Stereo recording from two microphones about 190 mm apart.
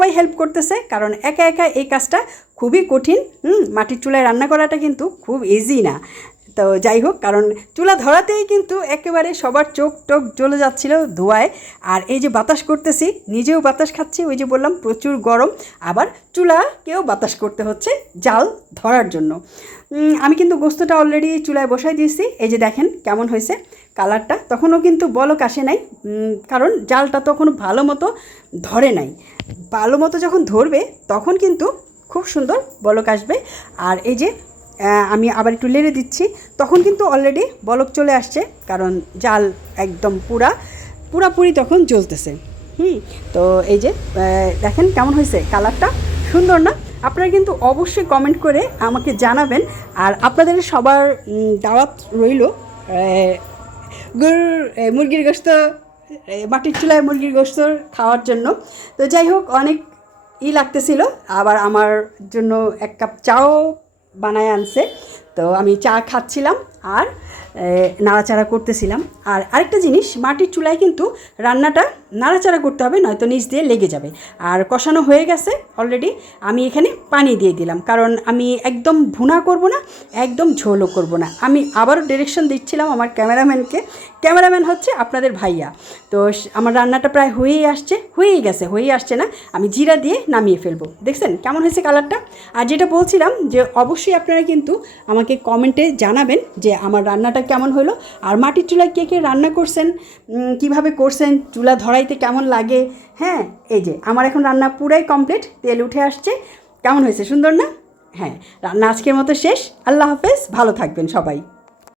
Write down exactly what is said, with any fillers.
সবাই হেল্প করতেছে, কারণ একা একা এই কাজটা খুবই কঠিন। হুম মাটির চুলায় রান্না করাটা কিন্তু খুব ইজি না। তো যাই হোক, কারণ চুলা ধরাতেই কিন্তু একেবারে সবার চোখ টোক জ্বলে যাচ্ছিল ধোঁয়ায়। আর এই যে বাতাস করতেছি, নিজেও বাতাস খাচ্ছি, ওই যে বললাম প্রচুর গরম, আবার চুলাকেও বাতাস করতে হচ্ছে জাল ধরার জন্য। আমি কিন্তু গোস্তটা অলরেডি চুলায় বসাই দিয়েছি। এই যে দেখেন কেমন হয়েছে কালারটা, তখনও কিন্তু বলক আসে নাই, কারণ জালটা তখনও ভালো মতো ধরে নাই। ভালো মতো যখন ধরবে তখন কিন্তু খুব সুন্দর বলক আসবে। আর এই যে আমি আবার একটু লেড়ে দিচ্ছি, তখন কিন্তু অলরেডি বলক চলে আসছে, কারণ জাল একদম পুরা পুরাপুরি তখন জ্বলতেছে। হুম তো এই যে দেখেন কেমন হয়েছে কালারটা, সুন্দর না? আপনারা কিন্তু অবশ্যই কমেন্ট করে আমাকে জানাবেন। আর আপনাদের সবার দাওয়াত রইল গরুর মুরগির গোশত, মাটির চুলায় মুরগির গোশত খাওয়ার জন্য। তো যাই হোক, অনেক ই লাগতেছিল, আবার আমার জন্য এক কাপ চাও বানায় আনছে। তো আমি চা খাচ্ছিলাম আর নাড়াচাড়া করতেছিলাম। আর আরেকটা জিনিস, মাটির চুলায় কিন্তু রান্নাটা নাড়াচাড়া করতে হবে, নয়তো নিচ দিয়ে লেগে যাবে। আর কষানো হয়ে গেছে অলরেডি, আমি এখানে পানি দিয়ে দিলাম, কারণ আমি একদম ভুনা করব না, একদম ঝোলও করব না। আমি আবারও ডিরেকশন দিচ্ছিলাম আমার ক্যামেরাম্যানকে। ক্যামেরাম্যান হচ্ছে আপনাদের ভাইয়া। তো আমার রান্নাটা প্রায় হয়েই আসছে, হয়েই গেছে, হয়েই আসছে না, আমি জিরা দিয়ে নামিয়ে ফেলবো। দেখছেন কেমন হয়েছে কালারটা? আর যেটা বলছিলাম যে অবশ্যই আপনারা কিন্তু আমাকে কমেন্টে জানাবেন যে আমার রান্নাটা কেমন হলো, আর মাটির চুলায় কে কে রান্না করছেন, কিভাবে করছেন, চুলা ধরাইতে কেমন লাগে। হ্যাঁ এই যে আমার এখন রান্না পুরাই কমপ্লিট, তেল উঠে আসছে। কেমন হয়েছে? সুন্দর না? হ্যাঁ, রান্না আজকের মতো শেষ। আল্লাহ হাফেজ, ভালো থাকবেন সবাই।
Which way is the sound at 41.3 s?
40° right (ahead or behind).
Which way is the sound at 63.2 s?
15° right (ahead or behind).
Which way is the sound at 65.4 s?
25° right (ahead or behind).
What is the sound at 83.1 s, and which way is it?
A woman's voice, 10° right (ahead or behind).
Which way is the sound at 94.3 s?
60° right (ahead or behind).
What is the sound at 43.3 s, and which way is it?
A woman's voice, 20° right (ahead or behind).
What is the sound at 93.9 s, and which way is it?
A woman's voice, 40° right (ahead or behind).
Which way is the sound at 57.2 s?
35° right (ahead or behind).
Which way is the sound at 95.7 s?
50° right (ahead or behind).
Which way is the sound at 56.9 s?
20° right (ahead or behind).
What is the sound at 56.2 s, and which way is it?
Speech, 35° right (ahead or behind).